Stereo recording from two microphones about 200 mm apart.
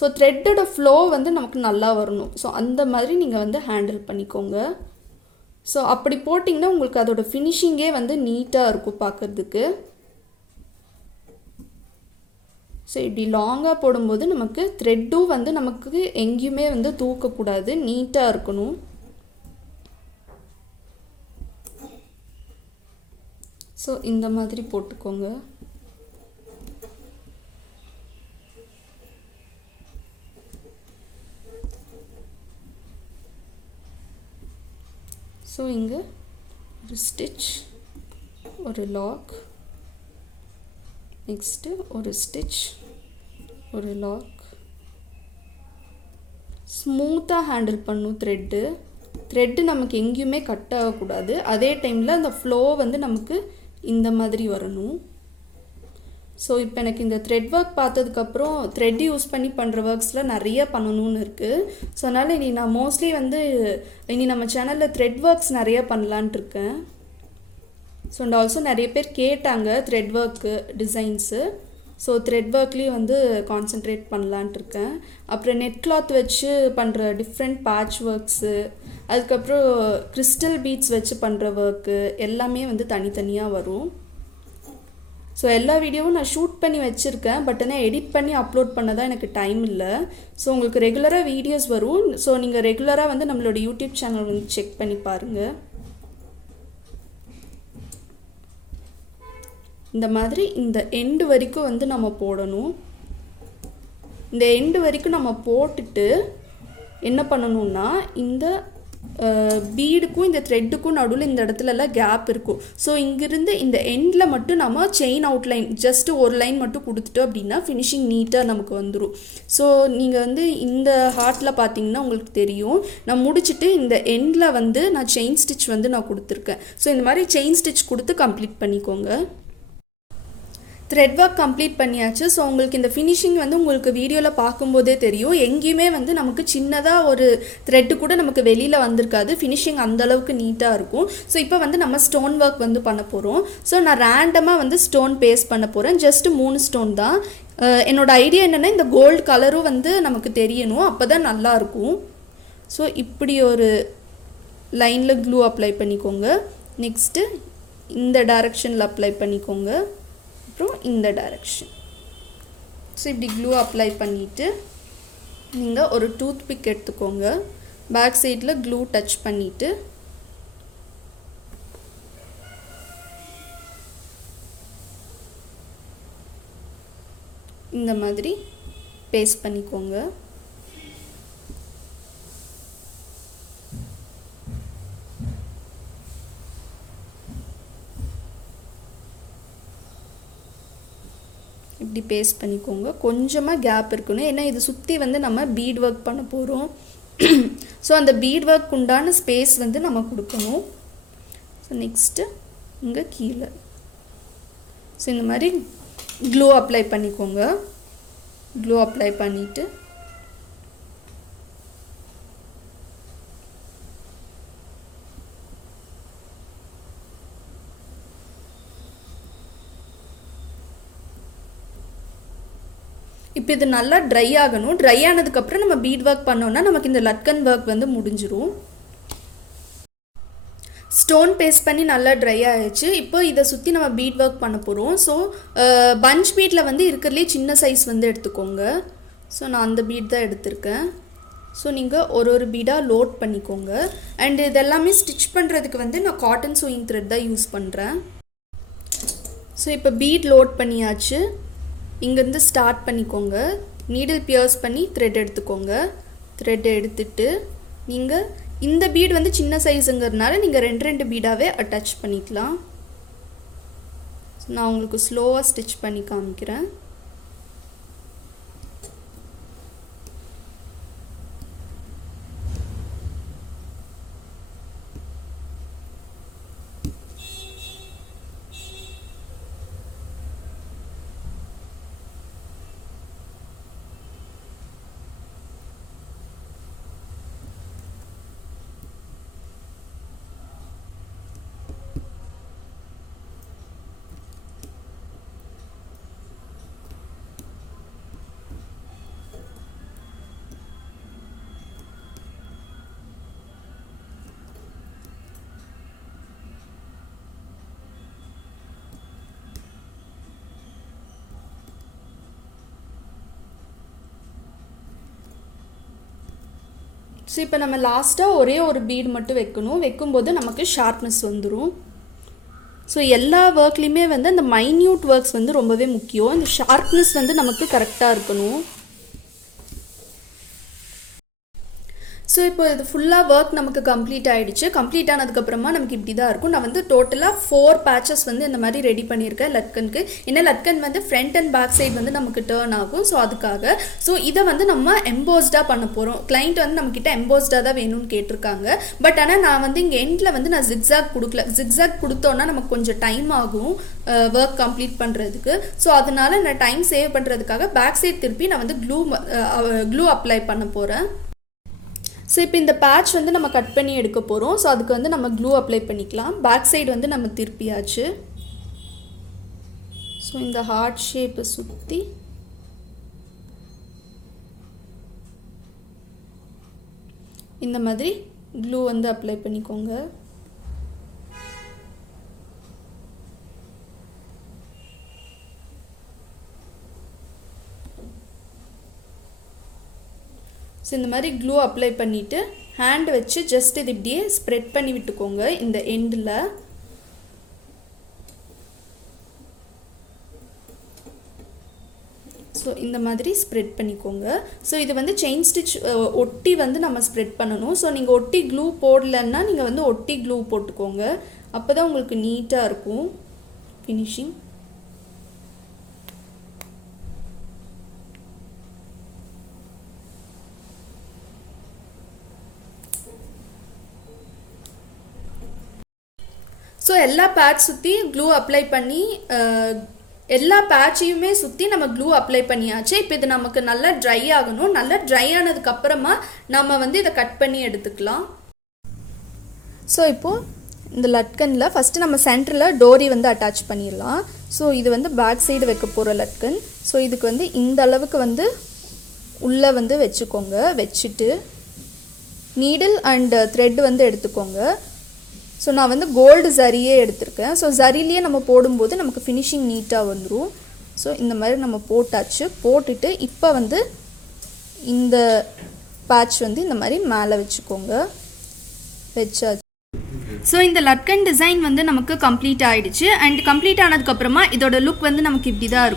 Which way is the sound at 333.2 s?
40° left (ahead or behind).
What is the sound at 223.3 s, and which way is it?
A woman's voice, 40° left (ahead or behind).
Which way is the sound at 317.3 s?
35° left (ahead or behind).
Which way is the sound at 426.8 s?
45° left (ahead or behind).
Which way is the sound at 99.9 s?
30° left (ahead or behind).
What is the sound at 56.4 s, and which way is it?
A woman's voice, 25° left (ahead or behind).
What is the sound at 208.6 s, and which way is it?
A woman's voice, 40° left (ahead or behind).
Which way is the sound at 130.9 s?
35° left (ahead or behind).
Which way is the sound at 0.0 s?
25° left (ahead or behind).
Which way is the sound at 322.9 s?
35° left (ahead or behind).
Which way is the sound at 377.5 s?
30° left (ahead or behind).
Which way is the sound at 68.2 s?
30° left (ahead or behind).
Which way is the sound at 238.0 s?
40° left (ahead or behind).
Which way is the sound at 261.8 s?
35° left (ahead or behind).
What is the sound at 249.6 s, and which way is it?
A woman's voice, 35° left (ahead or behind).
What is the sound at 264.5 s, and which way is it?
A woman's voice, 40° left (ahead or behind).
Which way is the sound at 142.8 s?
40° left (ahead or behind).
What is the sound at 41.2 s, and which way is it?
A woman's voice, 30° left (ahead or behind).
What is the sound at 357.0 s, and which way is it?
A woman's voice, 45° left (ahead or behind).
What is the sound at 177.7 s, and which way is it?
A woman's voice, 35° left (ahead or behind).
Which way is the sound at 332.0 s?
40° left (ahead or behind).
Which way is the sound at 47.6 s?
25° left (ahead or behind).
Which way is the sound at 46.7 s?
25° left (ahead or behind).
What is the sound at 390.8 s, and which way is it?
A woman's voice, 30° left (ahead or behind).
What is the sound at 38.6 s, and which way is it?
A woman's voice, 25° left (ahead or behind).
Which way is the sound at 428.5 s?
45° left (ahead or behind).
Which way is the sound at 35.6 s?
25° left (ahead or behind).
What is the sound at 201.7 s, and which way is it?
A woman's voice, 35° left (ahead or behind).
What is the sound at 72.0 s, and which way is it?
A woman's voice, 30° left (ahead or behind).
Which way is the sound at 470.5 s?
Centre (ahead or behind).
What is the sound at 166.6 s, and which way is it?
A woman's voice, 35° left (ahead or behind).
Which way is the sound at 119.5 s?
35° left (ahead or behind).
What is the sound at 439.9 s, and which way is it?
A woman's voice, 15° left (ahead or behind).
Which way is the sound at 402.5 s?
30° left (ahead or behind).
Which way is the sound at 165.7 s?
35° left (ahead or behind).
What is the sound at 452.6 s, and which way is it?
Speech, 15° left (ahead or behind).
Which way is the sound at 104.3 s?
35° left (ahead or behind).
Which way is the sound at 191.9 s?
40° left (ahead or behind).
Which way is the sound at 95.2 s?
35° left (ahead or behind).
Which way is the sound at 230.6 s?
40° left (ahead or behind).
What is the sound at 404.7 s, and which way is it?
A woman's voice, 35° left (ahead or behind).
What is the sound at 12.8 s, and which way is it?
A woman's voice, 25° left (ahead or behind).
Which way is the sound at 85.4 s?
30° left (ahead or behind).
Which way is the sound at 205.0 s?
35° left (ahead or behind).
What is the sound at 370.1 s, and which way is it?
A woman's voice, 30° left (ahead or behind).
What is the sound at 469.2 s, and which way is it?
Speech, 20° left (ahead or behind).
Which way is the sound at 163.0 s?
45° left (ahead or behind).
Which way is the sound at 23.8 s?
25° left (ahead or behind).